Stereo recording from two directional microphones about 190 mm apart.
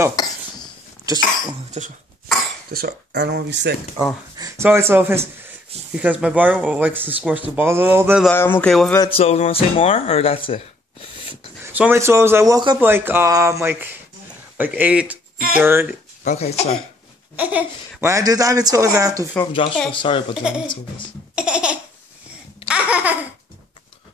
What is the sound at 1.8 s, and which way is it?
Cough, 40° right (ahead or behind).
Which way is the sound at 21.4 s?
5° right (ahead or behind).